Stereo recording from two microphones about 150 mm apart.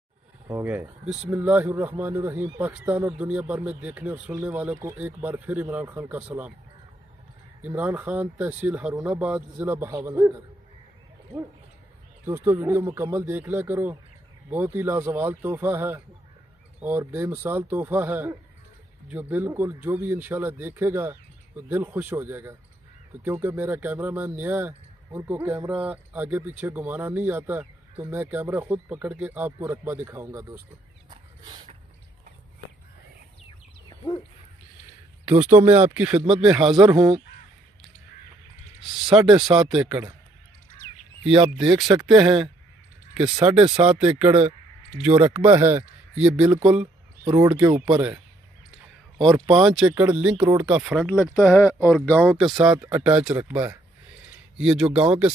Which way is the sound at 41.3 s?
30° right (ahead or behind).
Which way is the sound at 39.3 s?
30° right (ahead or behind).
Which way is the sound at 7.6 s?
10° right (ahead or behind).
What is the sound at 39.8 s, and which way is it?
Speech, 10° right (ahead or behind).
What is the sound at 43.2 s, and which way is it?
Speech, 30° right (ahead or behind).